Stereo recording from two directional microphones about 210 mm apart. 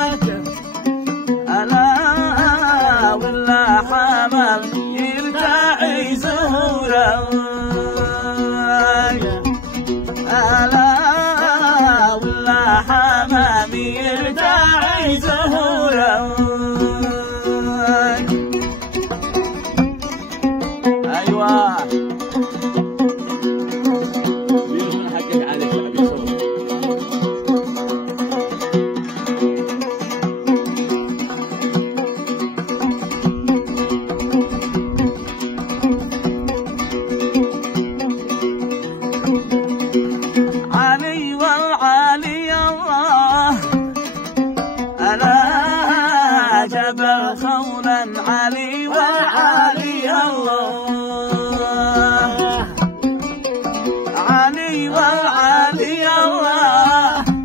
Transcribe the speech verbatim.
ألا ولا حمام يرتعي زهورا ألا ولا حمام يرتعي زهورا أيوة علي والعالي الله أنا جبل خولا علي والعالي الله علي والعالي الله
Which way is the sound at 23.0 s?
10° right (ahead or behind).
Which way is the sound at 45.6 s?
10° left (ahead or behind).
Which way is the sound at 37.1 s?
20° left (ahead or behind).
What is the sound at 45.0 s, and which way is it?
Music, 15° left (ahead or behind).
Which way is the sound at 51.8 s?
15° left (ahead or behind).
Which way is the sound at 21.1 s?
10° right (ahead or behind).